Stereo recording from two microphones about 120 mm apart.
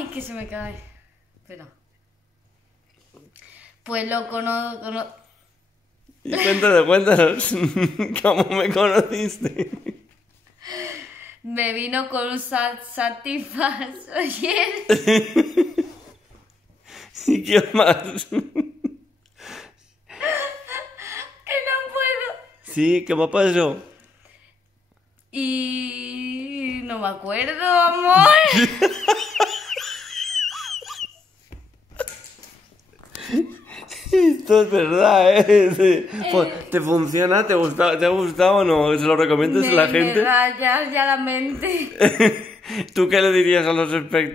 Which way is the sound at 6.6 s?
10° left (ahead or behind).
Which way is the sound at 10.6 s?
30° right (ahead or behind).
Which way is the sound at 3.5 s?
10° right (ahead or behind).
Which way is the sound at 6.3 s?
15° right (ahead or behind).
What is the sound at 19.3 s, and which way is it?
Gasp, 5° right (ahead or behind).